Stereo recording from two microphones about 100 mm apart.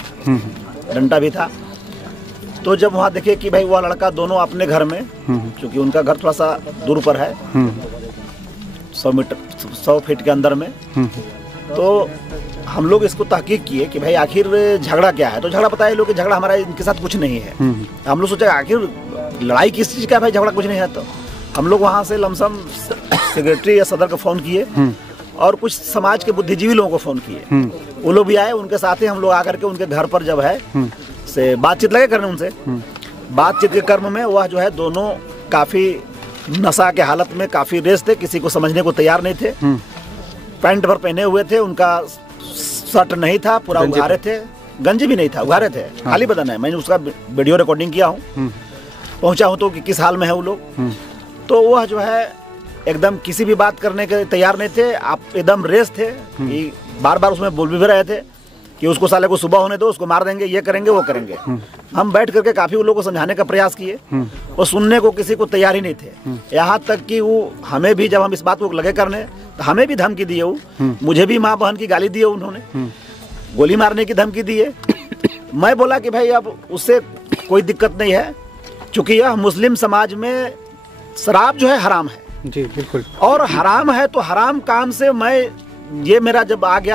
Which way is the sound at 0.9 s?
Centre (ahead or behind).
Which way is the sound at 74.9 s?
15° right (ahead or behind).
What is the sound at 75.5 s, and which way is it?
A man's voice, centre (ahead or behind).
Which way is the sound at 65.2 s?
Centre (ahead or behind).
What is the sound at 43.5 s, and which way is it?
A man's voice, centre (ahead or behind).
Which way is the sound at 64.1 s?
15° right (ahead or behind).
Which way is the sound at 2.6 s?
5° right (ahead or behind).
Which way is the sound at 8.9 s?
5° right (ahead or behind).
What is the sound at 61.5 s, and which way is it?
Speech, 15° right (ahead or behind).